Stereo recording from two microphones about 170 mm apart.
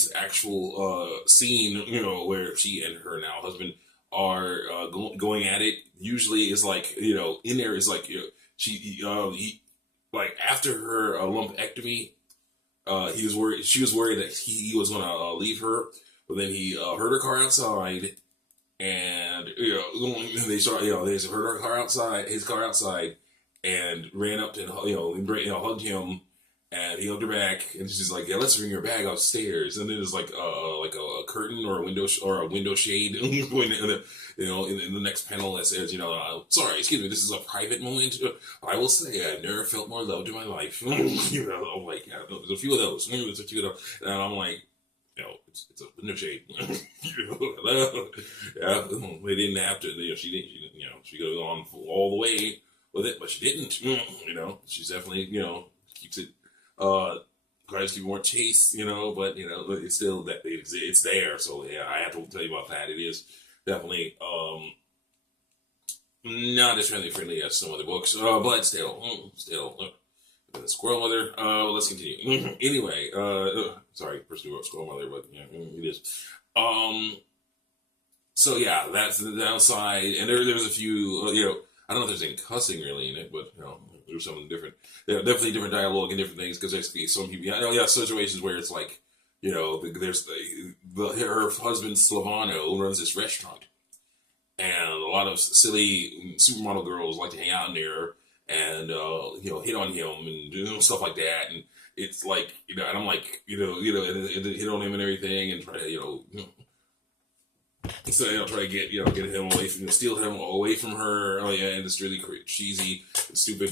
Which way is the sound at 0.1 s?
20° right (ahead or behind).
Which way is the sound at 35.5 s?
25° right (ahead or behind).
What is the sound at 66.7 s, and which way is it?
Speech, 20° right (ahead or behind).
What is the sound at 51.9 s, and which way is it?
Speech, 20° right (ahead or behind).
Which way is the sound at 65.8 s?
20° right (ahead or behind).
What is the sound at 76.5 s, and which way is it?
Speech, 25° right (ahead or behind).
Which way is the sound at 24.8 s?
20° right (ahead or behind).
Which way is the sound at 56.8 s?
20° right (ahead or behind).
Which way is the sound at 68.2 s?
20° right (ahead or behind).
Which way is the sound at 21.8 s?
25° right (ahead or behind).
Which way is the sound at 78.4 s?
15° right (ahead or behind).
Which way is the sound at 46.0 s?
20° right (ahead or behind).